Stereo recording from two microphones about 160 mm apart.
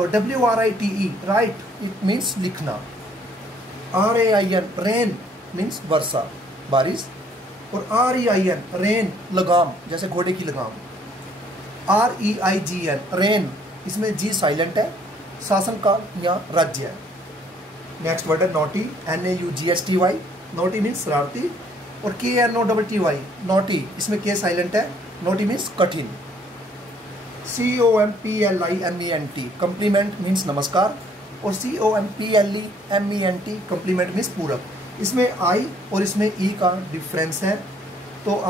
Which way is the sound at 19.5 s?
30° right (ahead or behind).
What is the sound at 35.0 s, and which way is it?
Speech, 15° right (ahead or behind).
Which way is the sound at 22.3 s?
20° right (ahead or behind).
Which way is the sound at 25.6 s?
30° right (ahead or behind).